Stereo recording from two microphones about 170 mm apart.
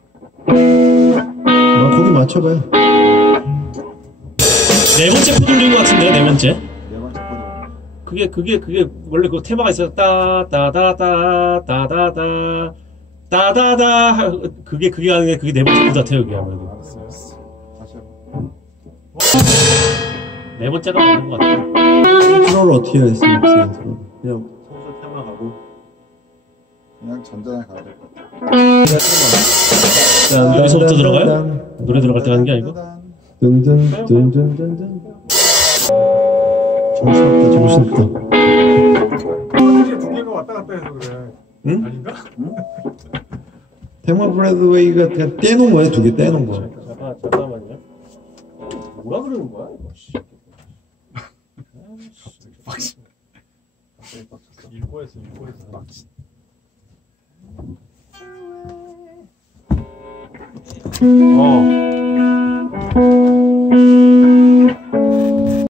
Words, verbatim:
아, 거기 맞춰봐요. 네 번째 코드인 것 같은데, 네 번째. 네 번째 코드. 그게, 그게, 그게, 원래 그 테마가 있어요. 따, 따, 따, 따, 따, 따, 따, 따, 따, 따. 그게, 그게 아니라 그게 네 번째 코드 같아요, 그게 아무래도. 알았어요, 알았어. 다시 해봐. 네 번째가 맞는 것 같아요. 인트로를 어떻게 해야 했어요, 인트로? 그냥 소설 테마 가고, 그냥 전전에 가야 될 것 같아요. 여기서부터 들어가요? 노래 들어갈 때 가는 게 아니고? 든든 든든든든 정신없다 정신없다. 이게 두 개가 왔다 갔다 해서 그래. 응? 아닌가? 응? 테마 브래드웨이가 그냥 떼놓은 거야, 두 개 떼놓은 거야. 잠깐, 잠깐만요. 뭐라 그러는 거야? 갑자기 빡치. 갑자기 빡쳤어. 일고에서 일고에서 빡치. 어.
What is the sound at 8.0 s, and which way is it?
Speech, 45° right (ahead or behind).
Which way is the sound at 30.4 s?
45° right (ahead or behind).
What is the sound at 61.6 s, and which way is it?
Speech, 40° right (ahead or behind).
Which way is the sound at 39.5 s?
45° right (ahead or behind).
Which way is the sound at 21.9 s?
50° right (ahead or behind).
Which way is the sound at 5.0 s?
45° right (ahead or behind).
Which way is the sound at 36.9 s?
45° right (ahead or behind).